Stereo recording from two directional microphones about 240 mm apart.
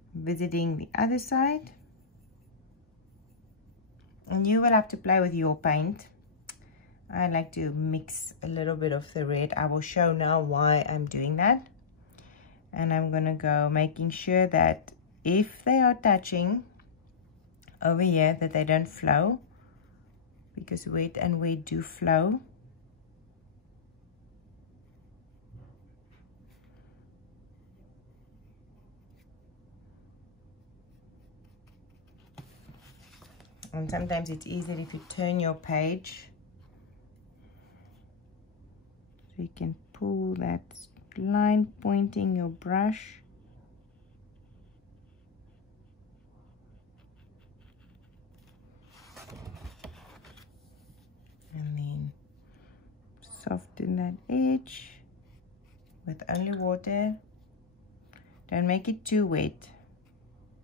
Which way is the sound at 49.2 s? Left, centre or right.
Centre.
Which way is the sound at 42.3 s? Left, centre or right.
Left.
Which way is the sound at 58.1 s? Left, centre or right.
Left.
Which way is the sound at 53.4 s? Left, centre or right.
Left.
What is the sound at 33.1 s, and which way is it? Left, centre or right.
Writing, centre.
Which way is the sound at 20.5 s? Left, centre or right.
Left.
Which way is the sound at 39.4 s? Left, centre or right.
Left.